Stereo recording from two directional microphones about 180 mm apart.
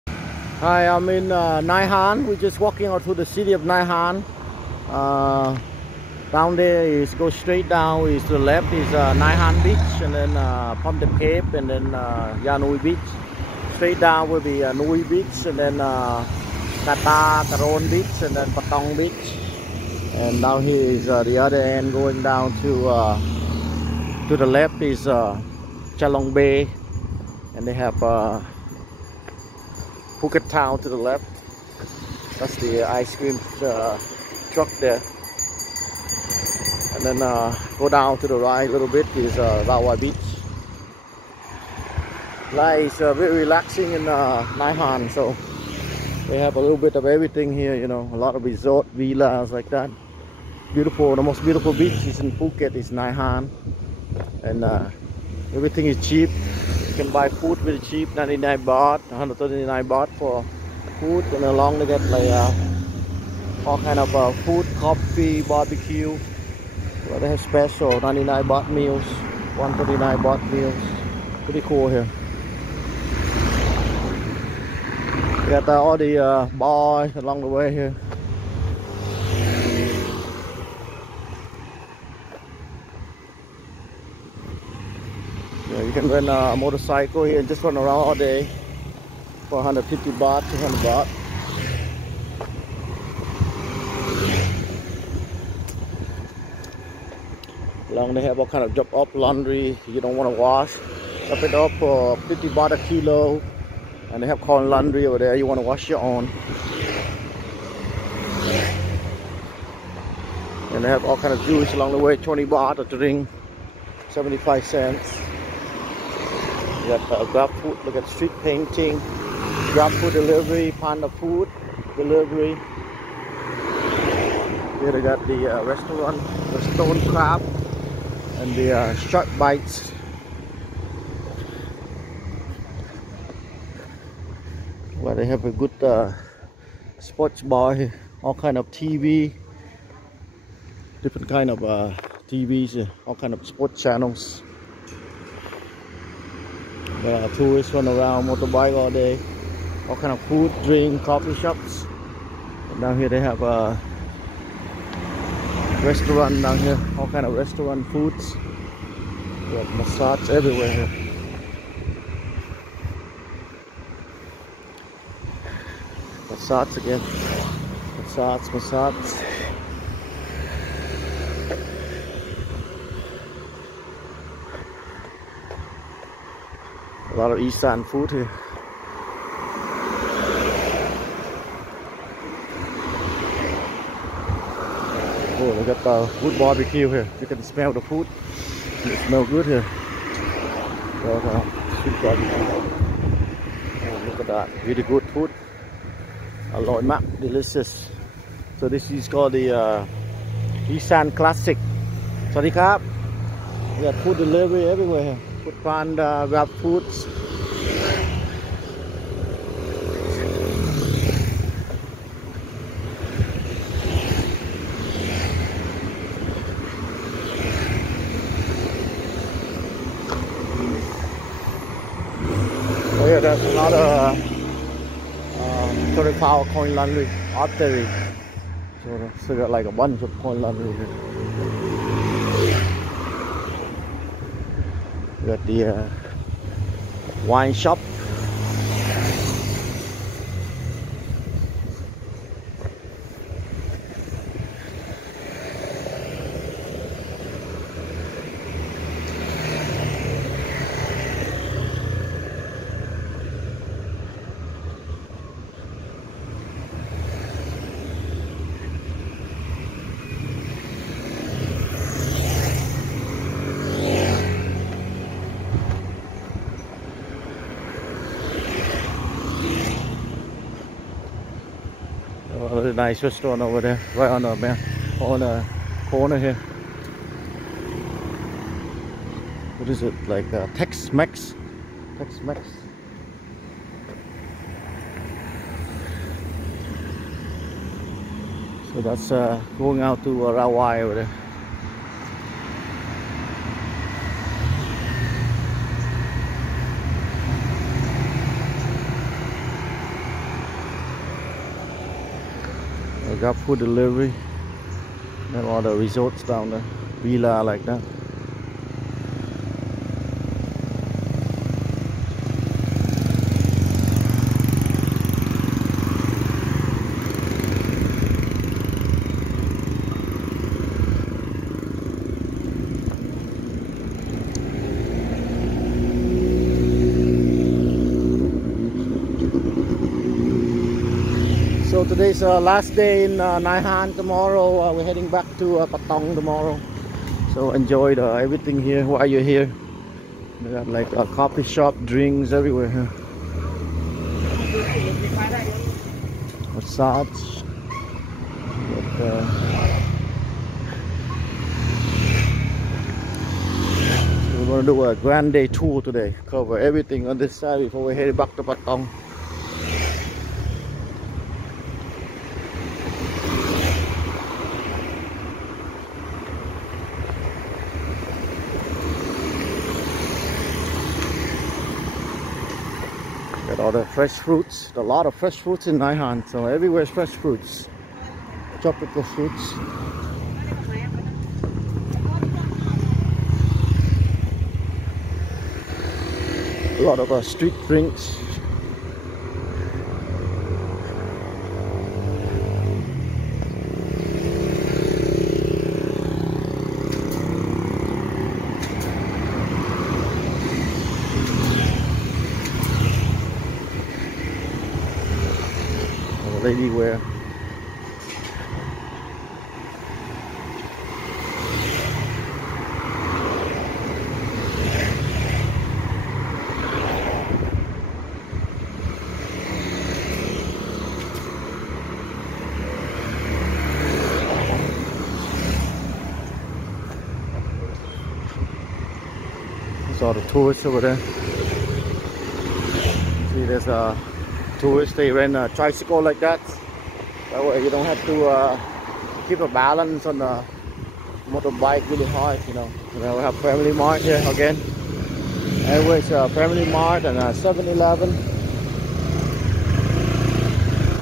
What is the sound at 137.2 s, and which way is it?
Speech, 5° left (ahead or behind).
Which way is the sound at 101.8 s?
20° left (ahead or behind).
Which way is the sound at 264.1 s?
55° left (ahead or behind).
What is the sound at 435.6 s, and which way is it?
Speech, 15° right (ahead or behind).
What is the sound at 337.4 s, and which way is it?
Speech, 10° left (ahead or behind).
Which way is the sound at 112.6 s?
5° right (ahead or behind).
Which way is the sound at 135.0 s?
Centre (ahead or behind).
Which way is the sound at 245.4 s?
65° left (ahead or behind).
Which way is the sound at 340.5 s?
15° left (ahead or behind).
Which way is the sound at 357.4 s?
25° right (ahead or behind).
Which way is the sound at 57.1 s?
10° right (ahead or behind).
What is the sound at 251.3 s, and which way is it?
Vehicle, 30° left (ahead or behind).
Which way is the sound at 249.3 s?
60° left (ahead or behind).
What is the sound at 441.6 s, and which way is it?
Speech, 25° right (ahead or behind).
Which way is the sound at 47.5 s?
10° left (ahead or behind).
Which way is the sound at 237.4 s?
Centre (ahead or behind).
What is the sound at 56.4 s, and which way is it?
Vehicle, 60° left (ahead or behind).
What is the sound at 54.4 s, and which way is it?
Speech, 15° left (ahead or behind).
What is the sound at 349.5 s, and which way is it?
Vehicle, 50° left (ahead or behind).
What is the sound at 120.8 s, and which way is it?
Speech, 20° right (ahead or behind).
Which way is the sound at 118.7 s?
20° right (ahead or behind).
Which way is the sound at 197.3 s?
15° right (ahead or behind).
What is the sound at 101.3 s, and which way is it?
Speech, 55° left (ahead or behind).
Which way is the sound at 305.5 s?
Centre (ahead or behind).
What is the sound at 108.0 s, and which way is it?
Vehicle, 10° left (ahead or behind).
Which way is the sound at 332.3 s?
10° right (ahead or behind).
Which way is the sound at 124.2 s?
45° left (ahead or behind).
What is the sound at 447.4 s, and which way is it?
Speech, 25° left (ahead or behind).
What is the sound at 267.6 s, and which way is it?
Vehicle, 15° left (ahead or behind).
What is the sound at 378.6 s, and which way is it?
Speech, 25° right (ahead or behind).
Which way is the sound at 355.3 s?
5° left (ahead or behind).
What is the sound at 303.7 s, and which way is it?
Speech, 10° left (ahead or behind).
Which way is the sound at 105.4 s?
15° right (ahead or behind).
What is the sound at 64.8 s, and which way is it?
Speech, 5° left (ahead or behind).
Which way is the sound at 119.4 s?
Centre (ahead or behind).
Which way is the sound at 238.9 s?
60° left (ahead or behind).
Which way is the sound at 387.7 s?
25° left (ahead or behind).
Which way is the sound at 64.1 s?
15° left (ahead or behind).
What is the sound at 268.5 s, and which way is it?
Vehicle, 45° left (ahead or behind).